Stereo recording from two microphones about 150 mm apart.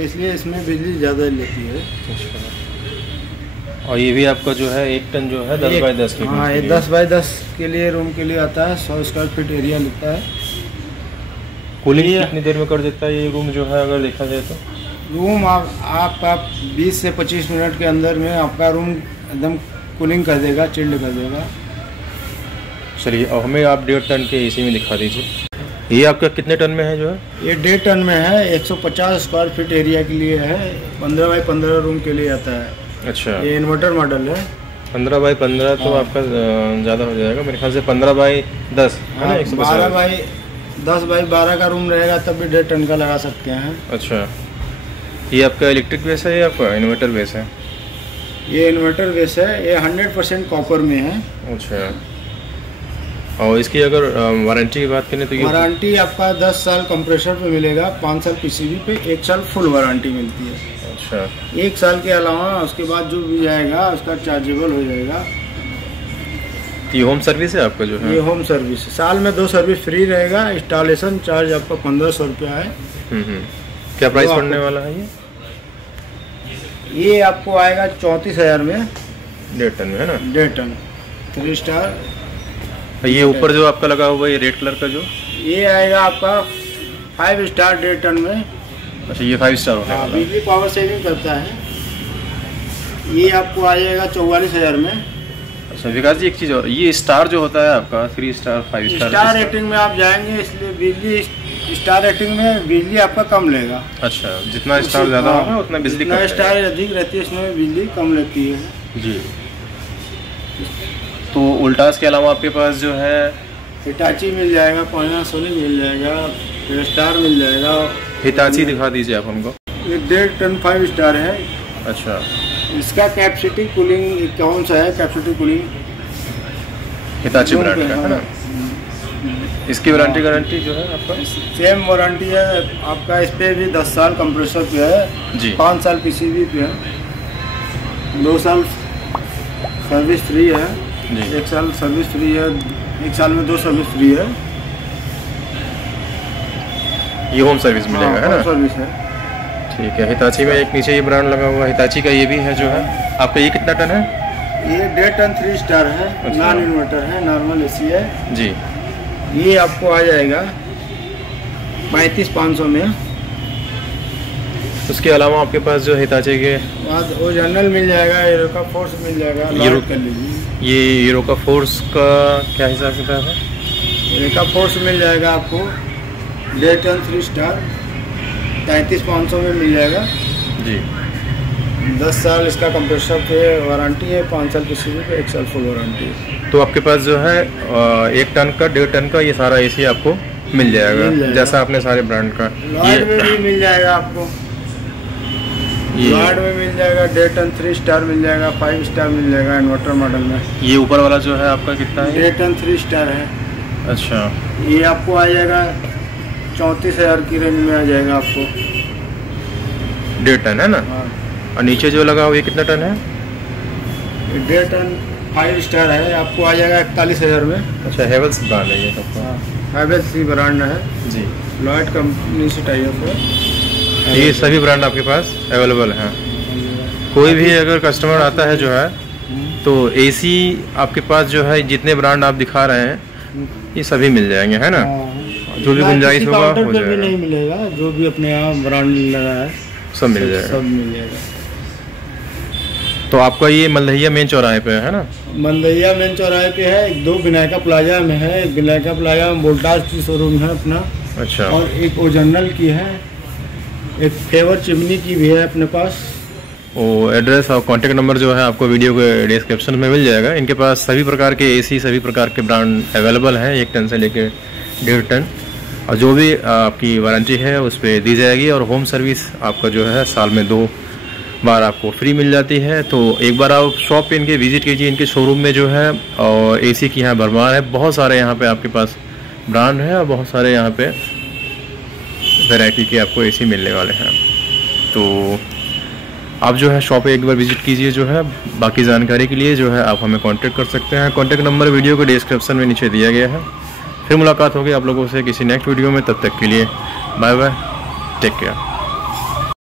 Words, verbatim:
इसलिए इसमें बिजली ज़्यादा लेती है। और ये भी आपका जो है एक टन जो है दस बाई दस के, हाँ ये दस बाई दस के लिए रूम के लिए आता है, सौ स्क्वायर फीट एरिया लगता है। कूलिंग कितनी देर में कर देता है ये रूम जो है अगर देखा जाए तो? रूम आप आप, आप बीस से पच्चीस मिनट के अंदर में आपका रूम एकदम कूलिंग कर देगा, चिल्ड कर देगा। चलिए अब हमें आप डेढ़ टन के एसी में दिखा दीजिए। ये आपका कितने टन में है जो है? ये डेढ़ टन में है, एक सौ पचास स्क्वायर फीट एरिया के लिए है, पंद्रह बाई पंद्रह रूम के लिए आता है। अच्छा, ये इन्वर्टर मॉडल है। पंद्रह बाई पंद्रह तो आपका ज़्यादा हो जाएगा मेरे ख्याल से, पंद्रह बाई दस है ना? एक सौ बारह बाई दस बाई बारह का रूम रहेगा तब भी डेढ़ टन का लगा सकते हैं। अच्छा, ये आपका इलेक्ट्रिक बेस है या आपका इन्वर्टर बेस है? ये इन्वर्टर बेस है, ये हंड्रेड परसेंट कॉपर में है। अच्छा, और इसकी अगर वारंटी की बात करें तो ये वारंटी आपका दस साल कंप्रेसर पे मिलेगा, पाँच साल पीसीबी पे, एक साल फुल वारंटी मिलती है। अच्छा, एक साल के अलावा उसके बाद जो भी जाएगा उसका चार्जेबल हो जाएगा। ये होम सर्विस है आपका जो है? ये होम सर्विस, साल में दो सर्विस फ्री रहेगा। इंस्टॉलेशन चार्ज आपका पंद्रह सौ रुपया है। क्या प्राइस पड़ने वाला है ये? ये आपको आएगा चौंतीस हजार में, डेढ़ टन में है ना? डेढ़ टन थ्री स्टार। ये ऊपर जो आपका लगा हुआ है ये रेड कलर का जो, ये आएगा आपका फाइव स्टार डेढ़ टन में। अच्छा, ये फाइव स्टार होगा, बिजली पावर सेविंग करता है। ये आपको आ जाएगा चौवालीस हजार में। अच्छा विकास जी, एक चीज़ और, ये स्टार जो होता है आपका three star five star star rating में आप जाएंगे, इसलिए बिजली स्टार रेटिंग में बिजली आपका कम लेगा। अच्छा, जितना स्टार ज़्यादा होगा उतना बिजली कम, स्टार अधिक रहती है इसमें बिजली कम लेती है जी। तो वोल्टास के अलावा आपके पास जो है हिटाची मिल जाएगा, पैनासोनिक मिल जाएगा, स्टार मिल जाएगा। हिटाची दिखा दीजिए आप हमको। ये डेढ़ टन फाइव स्टार है। अच्छा, इसका कैपेसिटी कूलिंग कौन सा है? कैपेसिटी कूलिंग हिटाची ब्रांड का है ना? इसकी वारंटी गारंटी जो है आपका सेम वारंटी है आपका। इस पे भी दस साल कंप्रेसर पे है जी, पाँच साल पीसीबी पे है, दो साल सर्विस फ्री है जी, एक साल सर्विस फ्री है, एक साल में दो सर्विस फ्री है। ये होम सर्विस मिलेगा है ना? सर्विस है, ठीक है। हिताची में एक नीचे ये ब्रांड लगा हुआ है हिताची का, ये भी है जो है आपका। ये कितना टन है? ये डेढ़ टन थ्री स्टार है। अच्छा, नॉन इन्वर्टर है, नॉर्मल एसी है जी। ये आपको आ जाएगा पैंतीस पाँच सौ में। उसके अलावा आपके पास जो हिताची के बाद वो जनरल मिल जाएगा, हीरो का फोर्स मिल जाएगा। हीरो कर लीजिए। ये हीरो का फोर्स का क्या हिसाब किताब है? हीरो का फोर्स मिल जाएगा आपको डेढ़ टन थ्री स्टार तैंतीस पाँच सौ में मिल जाएगा जी। दस साल इसका कंप्रेसर पे वारंटी है, पाँच साल किसी पे, एक साल फुल वारंटी है। तो आपके पास जो है एक टन का डेढ़ टन का ये सारा एसी आपको मिल जाएगा, मिल जाएगा। जैसा आपने सारे ब्रांड का लॉयड में भी मिल जाएगा आपको। लॉयड में मिल जाएगा डेढ़ टन थ्री स्टार मिल जाएगा, फाइव स्टार मिल जाएगा इन्वर्टर मॉडल में। ये ऊपर वाला जो है आपका कितना है? डेढ़ टन थ्री स्टार है। अच्छा, ये आपको आ जाएगा चौंतीस हजार की रेंज में आ जाएगा आपको। डेढ़ टन है ना? हाँ। और नीचे जो लगा हुआ ये कितना टन है? डेढ़ टन फाइव स्टार है, आपको आ जाएगा इकतालीस हजार में। अच्छा, हेवल्स ब्रांड है ये सबका? हाँ, हेवल्स ही ब्रांड है जी, लॉयड कंपनी से टाई अप है। ये सभी ब्रांड आपके पास अवेलेबल हैं। कोई भी अगर कस्टमर आता है जो है तो एसी आपके पास जो है जितने ब्रांड आप दिखा रहे हैं ये सभी मिल जाएंगे है ना? जो भी गुंजाइश होगा हो जाएगा। नहीं मिलेगा, जो भी अपने यहाँ ब्रांड लगा है सब मिल जाएगा, सब मिल जाएगा। तो आपका ये मल्हैया मेन चौराहे पे है ना? मल्हैया मेन चौराहे पे है। दो विनायका प्लाजा में है, विनायका प्लाजा में वोल्टास की शोरूम है अपना। अच्छा, और एक ओरिजिनल की है, एक फेवर चिमनी की भी है अपने पास। वो एड्रेस और कांटेक्ट नंबर जो है आपको वीडियो के डिस्क्रिप्शन में मिल जाएगा। इनके पास सभी प्रकार के एसी सभी प्रकार के ब्रांड अवेलेबल हैं, एक टन से लेके डेढ़ टन, और जो भी आपकी वारंटी है उस पर दी जाएगी। और होम सर्विस आपका जो है साल में दो बार आपको फ्री मिल जाती है। तो एक बार आप शॉप पे इनके विजिट कीजिए, इनके शोरूम में जो है। और एसी की यहाँ भरमार है, बहुत सारे यहाँ पे आपके पास ब्रांड है और बहुत सारे यहाँ पे वैरायटी के आपको एसी मिलने वाले हैं। तो आप जो है शॉप पे एक बार विजिट कीजिए जो है। बाकी जानकारी के लिए जो है आप हमें कांटेक्ट कर सकते हैं। कांटेक्ट नंबर वीडियो के डिस्क्रिप्शन में नीचे दिया गया है। फिर मुलाकात होगी आप लोगों से किसी नेक्स्ट वीडियो में, तब तक के लिए बाय बाय, टेक केयर।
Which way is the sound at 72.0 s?
55° left (ahead or behind).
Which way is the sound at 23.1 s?
10° right (ahead or behind).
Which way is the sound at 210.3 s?
5° right (ahead or behind).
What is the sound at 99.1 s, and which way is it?
A man's voice, 30° left (ahead or behind).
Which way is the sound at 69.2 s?
30° left (ahead or behind).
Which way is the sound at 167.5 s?
45° left (ahead or behind).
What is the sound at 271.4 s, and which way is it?
A man's voice, 5° left (ahead or behind).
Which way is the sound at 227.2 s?
Centre (ahead or behind).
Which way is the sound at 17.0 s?
55° left (ahead or behind).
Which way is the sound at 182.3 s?
55° left (ahead or behind).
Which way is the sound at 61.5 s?
30° left (ahead or behind).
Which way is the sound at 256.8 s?
15° left (ahead or behind).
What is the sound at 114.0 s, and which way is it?
Speech, 45° left (ahead or behind).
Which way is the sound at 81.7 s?
55° left (ahead or behind).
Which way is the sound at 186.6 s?
10° left (ahead or behind).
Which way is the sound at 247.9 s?
50° left (ahead or behind).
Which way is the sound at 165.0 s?
5° right (ahead or behind).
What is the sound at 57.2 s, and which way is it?
Speech, 50° left (ahead or behind).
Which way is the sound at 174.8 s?
40° left (ahead or behind).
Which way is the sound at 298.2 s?
5° left (ahead or behind).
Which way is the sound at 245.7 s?
65° left (ahead or behind).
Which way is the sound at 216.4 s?
80° left.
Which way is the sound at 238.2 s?
55° left (ahead or behind).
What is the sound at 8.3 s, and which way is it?
Speech, 55° left (ahead or behind).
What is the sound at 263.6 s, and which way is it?
Speech, 20° left (ahead or behind).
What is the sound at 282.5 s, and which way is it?
Speech, centre (ahead or behind).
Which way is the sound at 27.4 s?
40° left (ahead or behind).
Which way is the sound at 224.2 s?
5° left (ahead or behind).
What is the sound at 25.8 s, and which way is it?
A man's voice, 10° left (ahead or behind).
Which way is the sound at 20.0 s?
40° left (ahead or behind).